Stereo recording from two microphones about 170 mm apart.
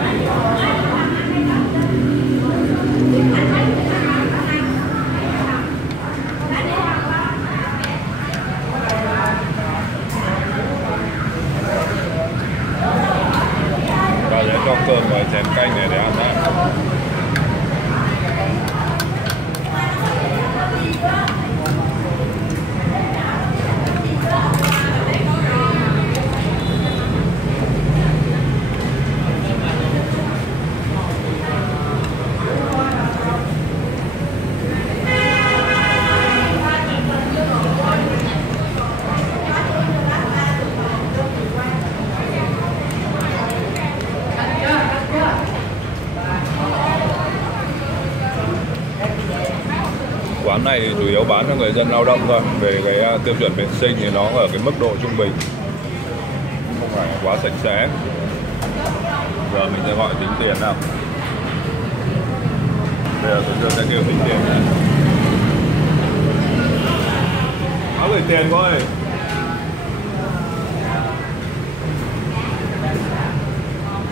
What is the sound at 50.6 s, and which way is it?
Speech, 35° right (ahead or behind).